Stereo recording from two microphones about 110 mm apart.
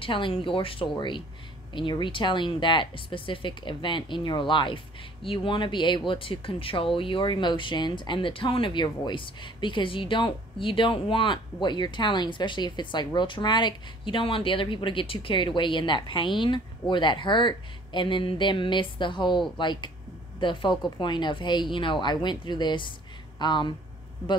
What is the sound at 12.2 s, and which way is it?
A woman's voice, 45° left (ahead or behind).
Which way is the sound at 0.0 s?
50° left (ahead or behind).